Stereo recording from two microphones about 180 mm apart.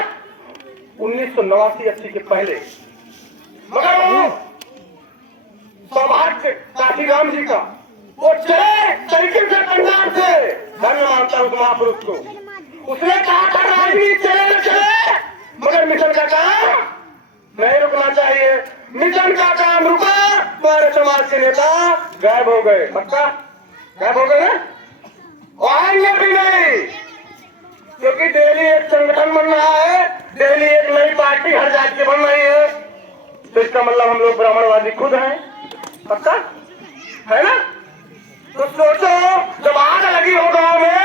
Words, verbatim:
उन्नीस सौ नवासी अस्सी के पहले, मगर सौभाग्य काशीराम जी का वो चले तरीके से पंजाब से, धन्य मानता हूँ महापुरुष को। उसने कहा था राजनीति चले चले, मगर मिशन का काम नहीं रुकना चाहिए। मिशन का काम रुका, तुम्हारे समाज के नेता गायब हो गए। पक्का गायब हो गए ना, आएंगे भी नहीं, क्योंकि दिल्ली एक संगठन बन रहा है, दिल्ली एक नई पार्टी हर जाति की बन रही है। तो इसका मतलब हम लोग ब्राह्मणवादी खुद हैं। पक्का है ना? तो सोचो, जब आग लगी हो गाँव में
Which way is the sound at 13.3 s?
30° right (ahead or behind).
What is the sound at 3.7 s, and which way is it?
Speech, 30° right (ahead or behind).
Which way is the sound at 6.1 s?
35° right (ahead or behind).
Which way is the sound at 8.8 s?
40° right (ahead or behind).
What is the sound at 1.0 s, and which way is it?
Speech, 35° right (ahead or behind).